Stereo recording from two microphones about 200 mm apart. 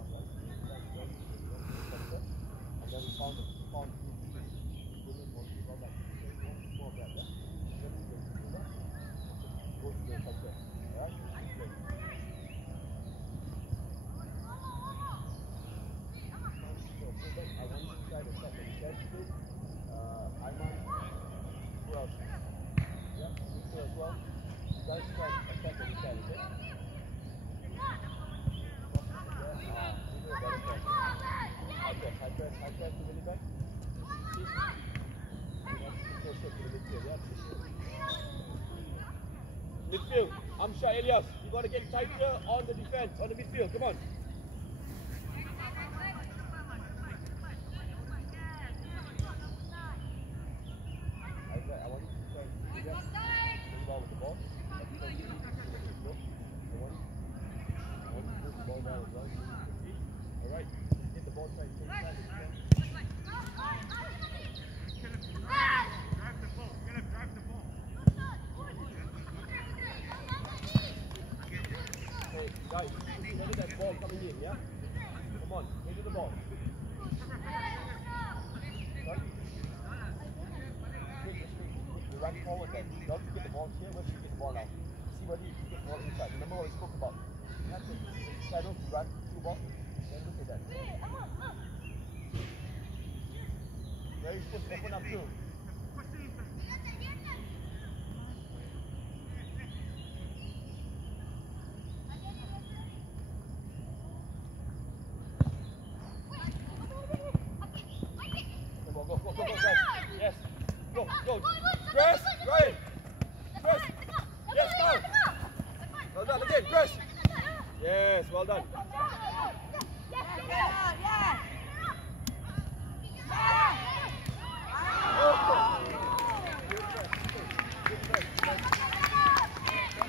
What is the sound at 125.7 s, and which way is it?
Run, 35° left (ahead or behind).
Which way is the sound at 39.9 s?
35° left (ahead or behind).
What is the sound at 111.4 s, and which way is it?
Speech, 15° left (ahead or behind).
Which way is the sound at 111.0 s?
35° left (ahead or behind).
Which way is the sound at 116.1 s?
20° left (ahead or behind).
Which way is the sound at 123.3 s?
25° left (ahead or behind).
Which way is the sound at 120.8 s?
25° left (ahead or behind).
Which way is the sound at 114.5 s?
15° left (ahead or behind).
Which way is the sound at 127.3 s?
20° left (ahead or behind).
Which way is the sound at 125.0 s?
25° left (ahead or behind).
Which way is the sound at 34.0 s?
15° right (ahead or behind).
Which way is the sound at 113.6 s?
30° left (ahead or behind).